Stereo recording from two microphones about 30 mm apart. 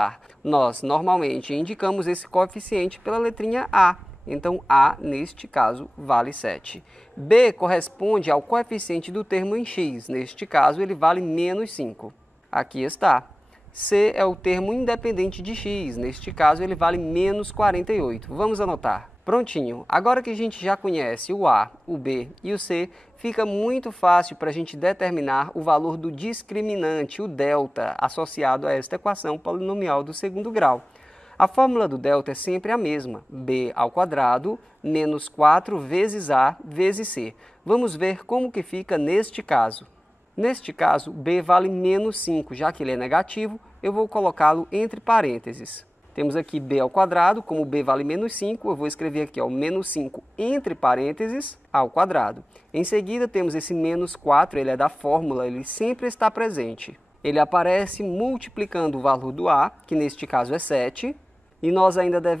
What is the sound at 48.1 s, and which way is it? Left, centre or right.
Speech, left.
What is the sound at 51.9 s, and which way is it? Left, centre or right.
Speech, left.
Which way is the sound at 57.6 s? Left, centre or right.
Left.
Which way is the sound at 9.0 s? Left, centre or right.
Left.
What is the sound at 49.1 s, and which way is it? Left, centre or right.
Speech, left.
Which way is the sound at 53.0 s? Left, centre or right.
Left.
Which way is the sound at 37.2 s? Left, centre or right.
Left.